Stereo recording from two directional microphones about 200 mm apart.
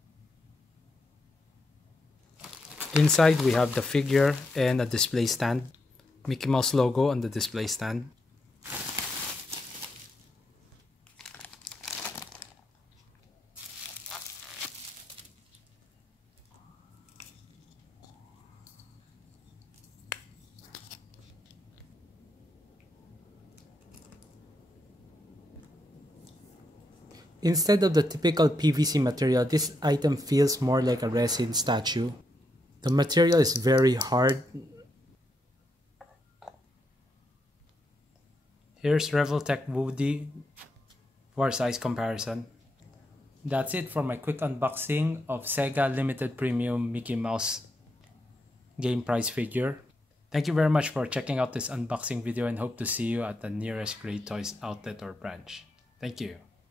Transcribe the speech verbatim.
Inside we have the figure and a display stand. Mickey Mouse logo on the display stand. Instead of the typical P V C material, this item feels more like a resin statue. The material is very hard. Here's Revoltech Woody for size comparison. That's it for my quick unboxing of Sega Limited Premium Mickey Mouse Game Prize figure. Thank you very much for checking out this unboxing video and hope to see you at the nearest Great Toys outlet or branch. Thank you.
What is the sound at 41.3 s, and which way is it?
Speech, 5° right (ahead or behind).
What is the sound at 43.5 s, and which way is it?
Speech, 5° right (ahead or behind).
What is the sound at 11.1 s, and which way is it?
Crumpling, 5° left (ahead or behind).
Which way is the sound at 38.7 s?
5° right (ahead or behind).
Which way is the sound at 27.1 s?
20° right (ahead or behind).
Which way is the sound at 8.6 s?
10° right (ahead or behind).